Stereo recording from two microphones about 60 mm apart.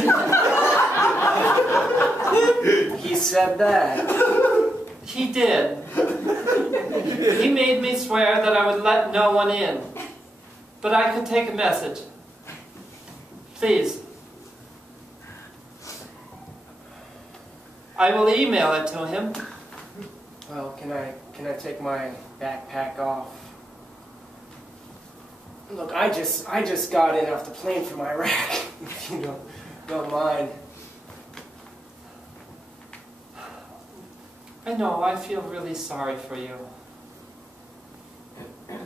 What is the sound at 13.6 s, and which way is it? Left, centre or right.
Speech, centre.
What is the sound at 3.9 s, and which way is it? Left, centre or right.
Speech, left.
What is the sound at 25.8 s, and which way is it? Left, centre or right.
Speech, centre.